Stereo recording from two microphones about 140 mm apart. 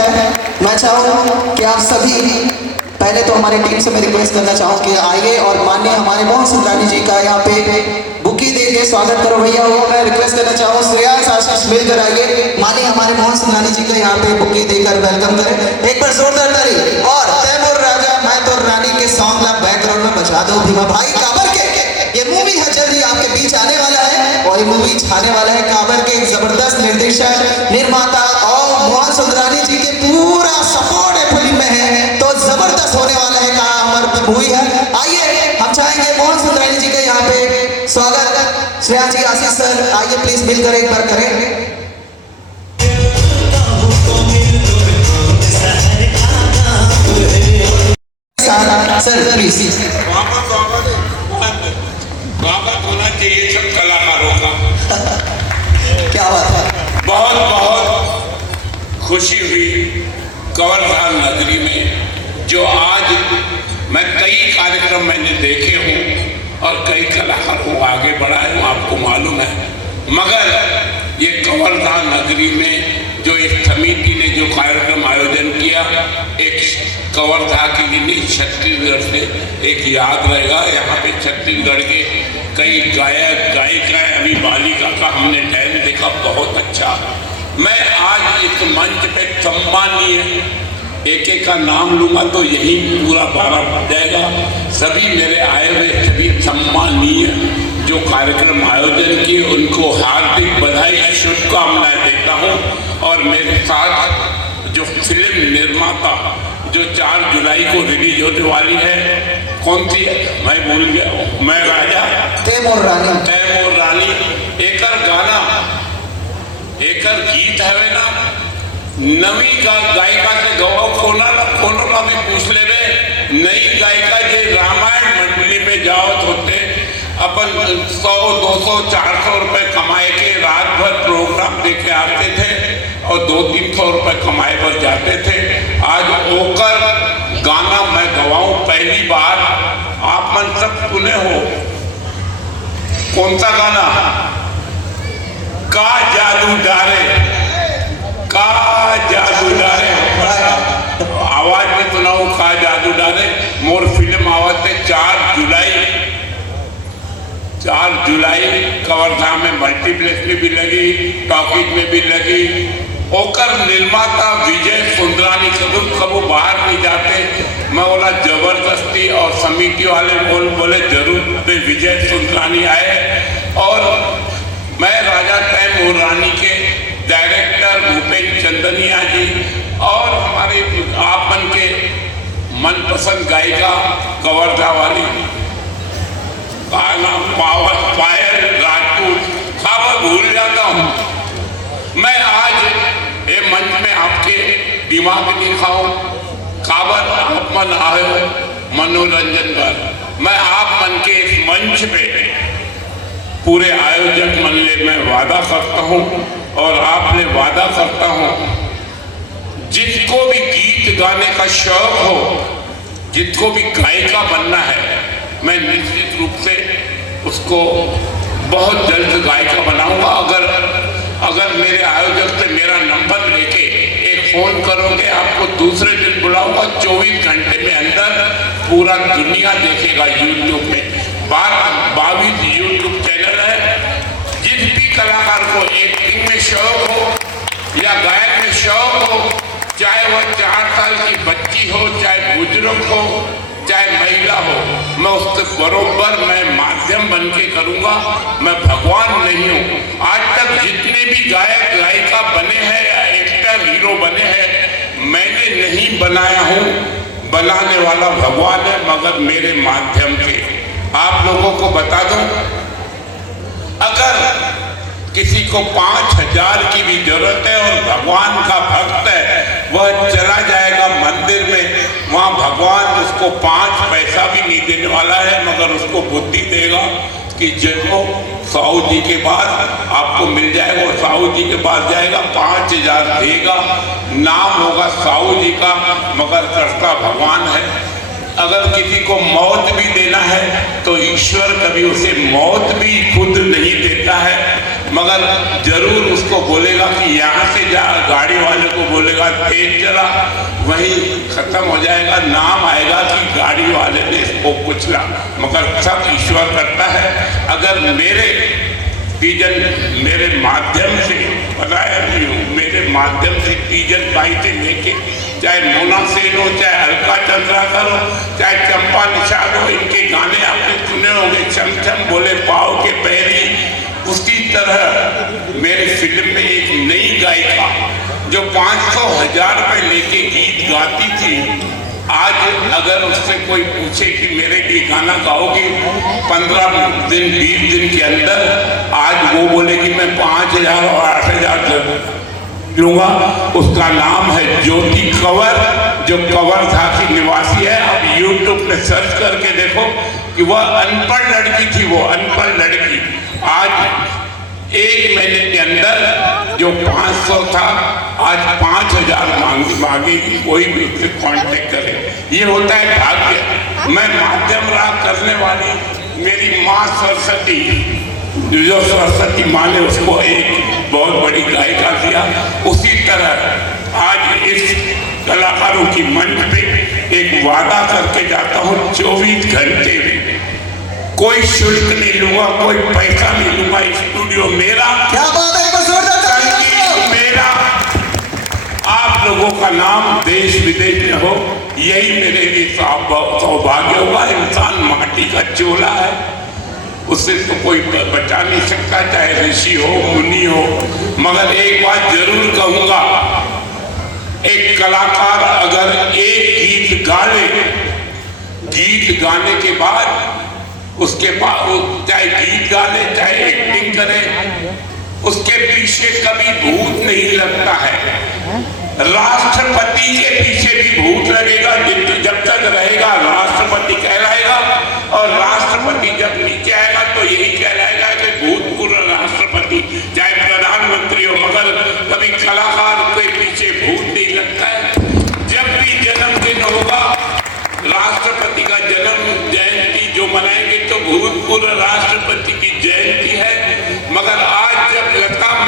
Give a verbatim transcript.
मैं चाहूँ कि आप सभी, पहले तो हमारी टीम से मैं रिक्वेस्ट करना चाहूँ कि आइए और माननीय हमारे मोहन सुंदरानी जी का यहाँ पे बुकी दे के स्वागत करो भैया। वो मैं रिक्वेस्ट करना चाहूँ श्रेयांश आशीष मिलकर आइए, माननीय हमारे मोहन सुंदरानी जी का यहाँ पे बुकी देकर वेलकम करें। एक बार जोरदार ताली। और तैमूर राजा मैं तो रानी के सॉन्ग आप बैकग्राउंड में बजा दो भीमा भाई। काबर के ये मूवी है जल्दी आपके बीच आने वाला है और ये मूवी छाने वाला है। काबर के जबरदस्त निर्देशक निर्माता और मोहन सुंदरानी जी के पूरा सपोर्ट है फिल्म में है, तो जबरदस्त होने वाला है का हमारी मूवी है। आइए हम चाहेंगे मोहन सुंदरानी जी का यहाँ पे स्वागत। श्रेयांश जी आशीष सर आइए प्लीज मिलकर एक बार करें। सर प्लीज स्वागत होना चाहिए सब कलाकारों का। क्या बात है, बहुत बहुत खुशी हुई कंवर खान नगरी में, जो आज मैं कई कार्यक्रम मैंने देखे हूँ और कई कलाकारों को आगे बढ़ाए हूँ, आपको मालूम है, मगर ये कंवर खान नगरी में जो एक समिति ने जो कार्यक्रम आयोजन किया, एक कवर्धा के लिए छत्तीसगढ़ से एक याद रहेगा। यहाँ पे छत्तीसगढ़ के कई गायक गायिकाएं, अभी बालिका का हमने टैलेंट देखा, बहुत अच्छा। मैं आज इस मंच पे सम्मानीय एक एक का नाम लूँगा तो यही पूरा बारह बज जाएगा। सभी मेरे आए हुए सभी सम्मानीय जो कार्यक्रम आयोजन किए उनको हार्दिक बधाई शुभकामनाएं देता हूँ। और मेरे साथ जो फिल्म निर्माता जो चार जुलाई को रिलीज होने वाली है, कौन सी है मैं भूल गया, मैं राजा तैमूर रानी तैमूर रानी एकर गाना एकर गीत है ना, नवी का गायिका से गवा खोना ना खोलो ना भी पूछ ले बे। नई गायिका जे रामायण मंडली में जाओ होते अपन सौ दो सौ चार सौ रुपये कमाए के रात भर प्रोग्राम देखे आते थे और दो तीन सौ रुपये कमाए पर जाते थे। आज ओकर गाना मैं गवाऊं पहली बार, आप मन सब सुने हो। कौन सा गाना? का जादू डारे, का जादू डारे, आवाज में सुनाओ का जादू डारे। मोर फिल्म आवते चार जुलाई चार जुलाई कवर्धा में मल्टीप्लेक्स में भी लगी, टॉकीज में भी लगी। ओकर निर्माता विजय सुंदरानी कभी कभी बाहर नहीं जाते, मैं बोला जबरदस्ती और समिति वाले बोल बोले जरूर पे विजय सुंदरानी आए। और मैं राजा तैमूर रानी के डायरेक्टर भूपेंद्र चंदनिया जी और हमारे आपन के मनपसंद गायिका कवर्धा वाली पावर पायल राजपूत, खबर भूल जाता हूँ मैं। आज ये मंच में आपके दिमाग दिखाऊं, खबर आप मन आए मनोरंजन कर। मैं आप मन के इस मंच पे पूरे आयोजक मन ले मैं वादा करता हूँ और आपने वादा करता हूँ, जिसको भी गीत गाने का शौक हो, जिसको भी गायिका बनना है, मैं निश्चित रूप से उसको बहुत जल्द गायिका बनाऊंगा। अगर अगर मेरे आयोजक से मेरा नंबर लेके एक फ़ोन करोगे, आपको दूसरे दिन बुलाऊंगा। चौबीस घंटे में अंदर पूरा दुनिया देखेगा यूट्यूब में। बारह बाईस यूट्यूब चैनल है। जिस भी कलाकार को एक्टिंग में शौक हो या गायक में शौक हो, चाहे वह चार साल की बच्ची हो, चाहे बुजुर्ग हो, चाहे महिला हो, मैं उससे बरोबर मैं माध्यम बन के करूँगा। मैं भगवान नहीं हूँ। आज तक जितने भी गायक गायिका बने हैं या एक्टर हीरो बने हैं, मैंने नहीं बनाया हूँ, बनाने वाला भगवान है, मगर मेरे माध्यम से आप लोगों को बता दूं, अगर किसी को पाँच हजार की भी जरूरत है और भगवान का भक्त है, वह चला जाएगा मंदिर में, वहाँ भगवान उसको पाँच पैसा भी नहीं देने वाला है, मगर उसको बुद्धि देगा कि जब साहू जी के पास आपको मिल जाएगा, और साहू जी के पास जाएगा, पाँच हजार देगा, नाम होगा साहू जी का, मगर करता भगवान है। अगर किसी को मौत भी देना है तो ईश्वर कभी उसे मौत भी खुद नहीं देता है, मगर जरूर उसको बोलेगा कि यहाँ से जा, गाड़ी वाले को बोलेगा तेज चला, वहीं खत्म हो जाएगा, नाम आएगा कि गाड़ी वाले ने इसको कुचला, मगर सब ईश्वर करता है। अगर मेरे तीजन मेरे माध्यम से बताया नहीं हूँ, मेरे माध्यम से तीजन भाई से लेके चाहे मोना सेन हो, चाहे अलका चंद्राकर हो, चाहे चंपा निषाद हो, इनके गाने आपने सुने होंगे, चम चम बोले पाव के पैरी, उसी तरह मेरे फिल्म में एक नई गायिका जो पाँच सौ हजार रुपये लेके गीत गाती थी, आज अगर उससे कोई पूछे कि मेरे लिए गाना गाओगे पंद्रह दिन बीस दिन के अंदर, आज वो बोलेगी मैं पाँच हजार और आठ हजार लूँगा। उसका नाम है ज्योति कंवर, जो कवर्धा की निवासी है। आप यूट्यूब पे सर्च करके देखो कि वह अनपढ़ लड़की थी, वो अनपढ़ लड़की आज एक महीने के अंदर जो पाँच सौ था आज पाँच हजार मांगी मांगेगी, कोई भी उससे कॉन्टेक्ट करे। ये होता है भाग्य। मैं माध्यम राग करने वाली मेरी माँ सरस्वती, जो सरस्वती माँ ने उसको एक बहुत बड़ी गायिका दिया, उसी तरह आज इस कलाकारों की मंच पे एक वादा करके जाता हूँ, चौबीस घंटे में कोई शुल्क नहीं लूंगा, कोई पैसा नहीं लूंगा, स्टूडियो मेरा, क्या बात है, संगीत मेरा, आप लोगों का नाम देश विदेश में हो, यही मेरे लिए सौभाग्य होगा। इंसान माटी का चोला है, उससे तो कोई बचा नहीं सकता, चाहे ऋषि हो मुनि हो। मगर एक बात जरूर कहूंगा, एक कलाकार अगर एक गीत गा ले, गीत गाने के बाद उसके बाद चाहे गीत गा ले चाहे एक्टिंग करे, उसके पीछे कभी भूत नहीं लगता है। राष्ट्रपति के पीछे भी भूत लगेगा, जब तक रहेगा राष्ट्रपति कहलाएगा, और राष्ट्रपति जब नीचे आएगा तो यही कहलाएगा कि भूतपूर्व राष्ट्रपति, चाहे प्रधानमंत्री हो, मगर कभी कलाकार के पीछे भूत नहीं लगता है। जब भी जन्मदिन होगा, राष्ट्रपति का जन्म जयंती जो मनाएंगे तो भूतपूर्व राष्ट्रपति की जयंती है, मगर आज जब लता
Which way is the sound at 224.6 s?
25° left (ahead or behind).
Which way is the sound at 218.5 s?
25° left (ahead or behind).